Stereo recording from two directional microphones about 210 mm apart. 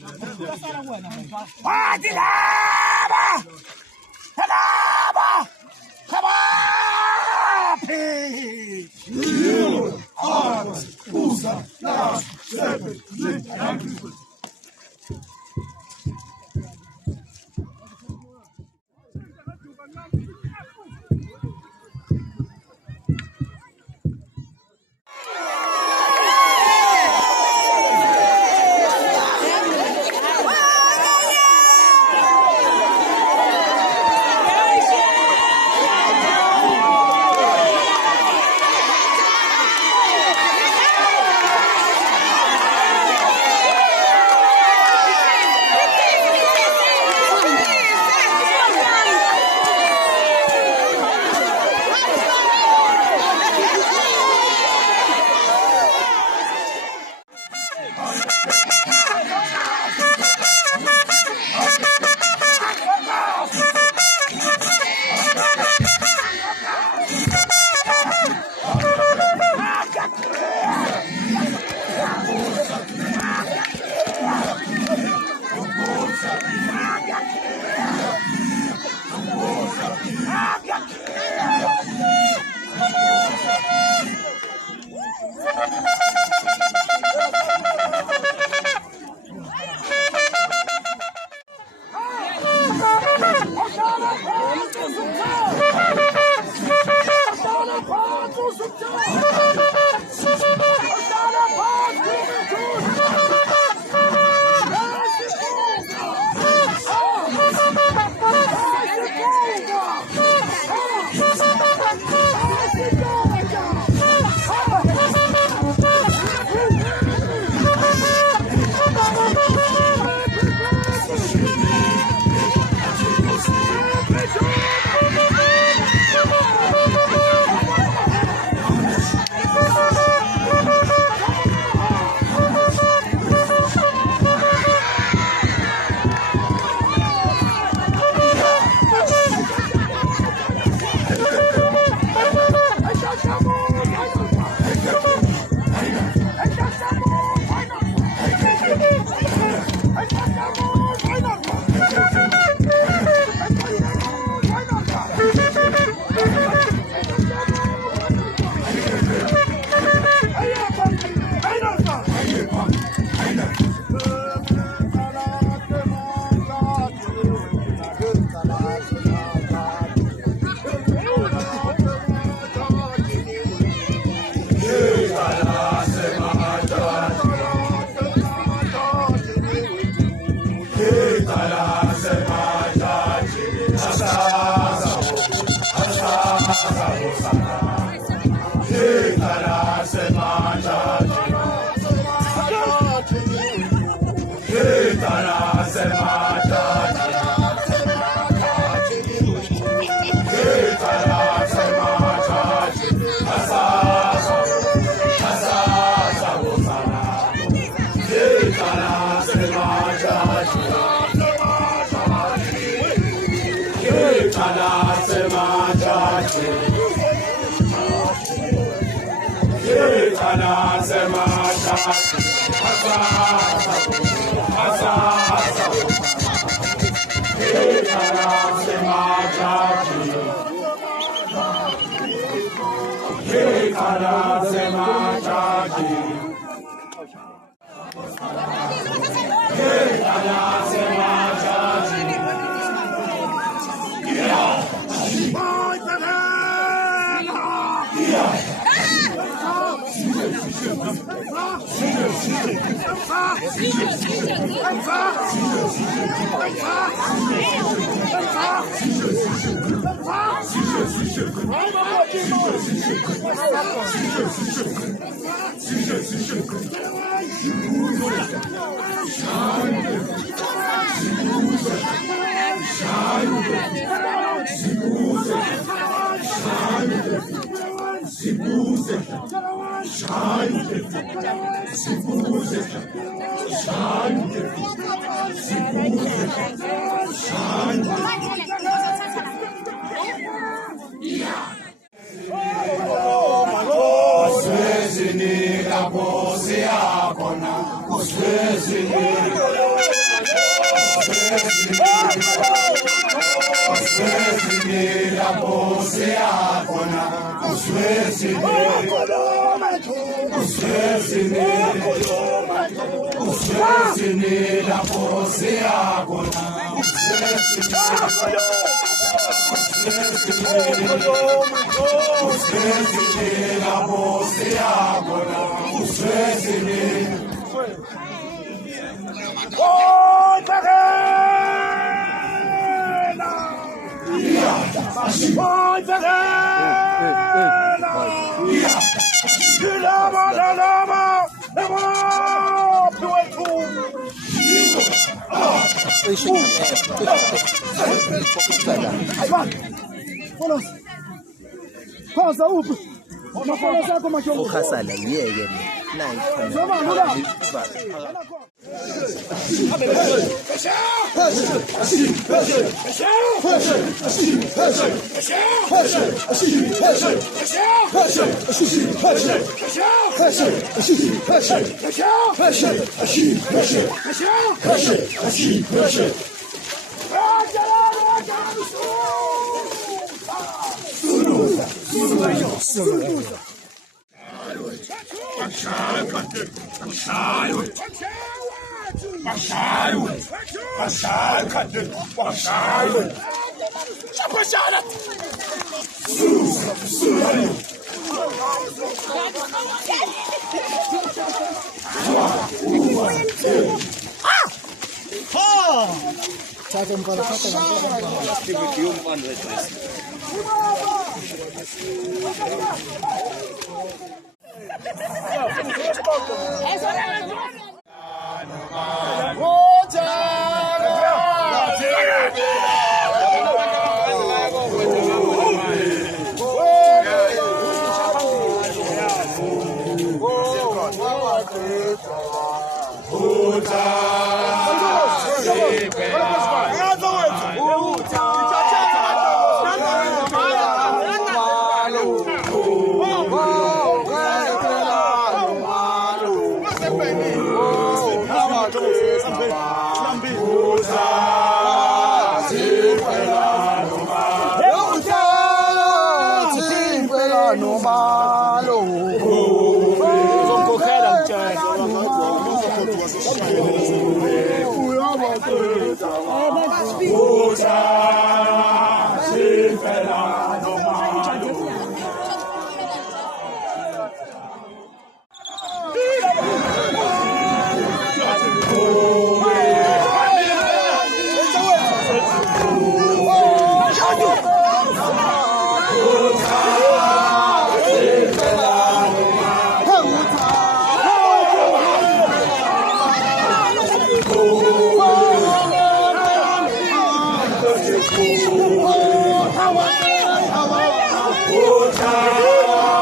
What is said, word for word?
Ukasala yeke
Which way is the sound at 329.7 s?
20° left (ahead or behind).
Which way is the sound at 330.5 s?
10° left (ahead or behind).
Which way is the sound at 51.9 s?
20° right (ahead or behind).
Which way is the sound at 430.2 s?
10° left (ahead or behind).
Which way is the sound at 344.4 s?
35° left (ahead or behind).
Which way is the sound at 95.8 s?
5° left (ahead or behind).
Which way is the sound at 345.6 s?
35° left (ahead or behind).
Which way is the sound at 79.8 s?
5° left (ahead or behind).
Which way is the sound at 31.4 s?
40° right (ahead or behind).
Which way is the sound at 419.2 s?
5° right (ahead or behind).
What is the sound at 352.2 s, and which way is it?
Speech, 15° right (ahead or behind).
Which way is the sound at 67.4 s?
10° left (ahead or behind).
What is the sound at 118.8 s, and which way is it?
Music, 20° left (ahead or behind).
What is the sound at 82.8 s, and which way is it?
Run, 25° right (ahead or behind).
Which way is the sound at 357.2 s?
30° left (ahead or behind).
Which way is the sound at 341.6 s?
15° left (ahead or behind).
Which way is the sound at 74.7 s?
50° left (ahead or behind).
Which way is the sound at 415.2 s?
Centre (ahead or behind).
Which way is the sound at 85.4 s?
5° right (ahead or behind).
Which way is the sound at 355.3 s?
35° left (ahead or behind).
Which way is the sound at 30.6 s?
15° right (ahead or behind).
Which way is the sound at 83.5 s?
25° right (ahead or behind).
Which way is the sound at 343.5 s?
50° left (ahead or behind).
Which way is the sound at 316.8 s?
20° left (ahead or behind).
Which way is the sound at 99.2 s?
20° left (ahead or behind).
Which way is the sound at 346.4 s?
35° left (ahead or behind).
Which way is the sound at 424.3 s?
10° right (ahead or behind).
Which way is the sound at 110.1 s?
25° left (ahead or behind).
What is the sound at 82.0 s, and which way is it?
Baby cry, 30° right (ahead or behind).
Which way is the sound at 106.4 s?
20° left (ahead or behind).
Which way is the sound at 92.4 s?
20° left (ahead or behind).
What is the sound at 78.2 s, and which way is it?
Baby cry, 50° left (ahead or behind).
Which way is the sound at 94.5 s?
50° left (ahead or behind).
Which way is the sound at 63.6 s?
10° left (ahead or behind).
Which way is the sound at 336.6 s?
10° right (ahead or behind).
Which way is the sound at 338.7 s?
35° left (ahead or behind).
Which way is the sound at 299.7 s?
Centre (ahead or behind).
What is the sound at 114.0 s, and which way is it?
Music, 25° left (ahead or behind).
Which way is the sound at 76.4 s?
50° left (ahead or behind).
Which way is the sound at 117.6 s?
15° left (ahead or behind).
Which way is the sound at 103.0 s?
20° left (ahead or behind).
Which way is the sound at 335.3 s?
10° left (ahead or behind).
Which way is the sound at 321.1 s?
20° left (ahead or behind).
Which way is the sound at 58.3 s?
10° left (ahead or behind).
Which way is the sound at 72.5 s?
Centre (ahead or behind).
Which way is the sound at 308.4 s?
25° right (ahead or behind).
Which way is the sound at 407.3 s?
50° right (ahead or behind).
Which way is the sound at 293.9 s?
Centre (ahead or behind).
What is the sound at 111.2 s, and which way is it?
Music, 25° left (ahead or behind).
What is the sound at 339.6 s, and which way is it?
Speech, 15° right (ahead or behind).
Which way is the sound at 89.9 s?
Centre (ahead or behind).